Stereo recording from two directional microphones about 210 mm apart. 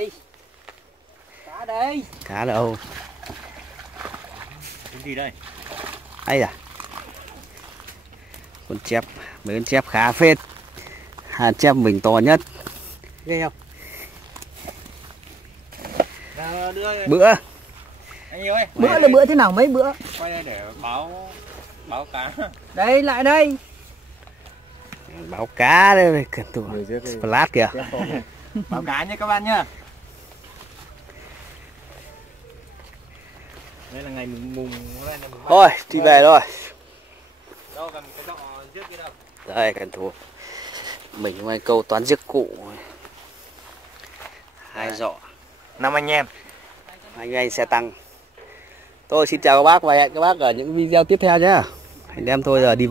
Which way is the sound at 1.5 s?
15° right (ahead or behind).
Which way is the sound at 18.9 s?
20° right (ahead or behind).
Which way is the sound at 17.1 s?
10° right (ahead or behind).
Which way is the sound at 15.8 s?
45° right (ahead or behind).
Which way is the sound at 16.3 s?
30° right (ahead or behind).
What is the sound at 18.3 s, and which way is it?
Speech, 35° right (ahead or behind).